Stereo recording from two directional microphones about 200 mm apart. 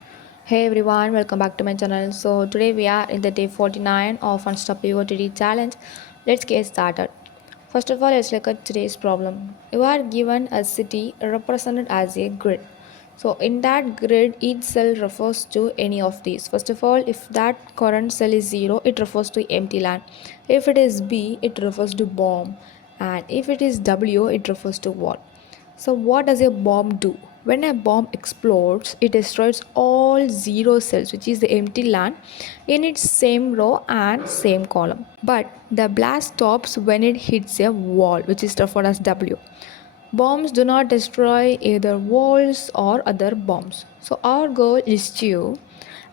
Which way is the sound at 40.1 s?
40° left (ahead or behind).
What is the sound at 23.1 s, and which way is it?
Speech, 35° left (ahead or behind).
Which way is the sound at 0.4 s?
40° left (ahead or behind).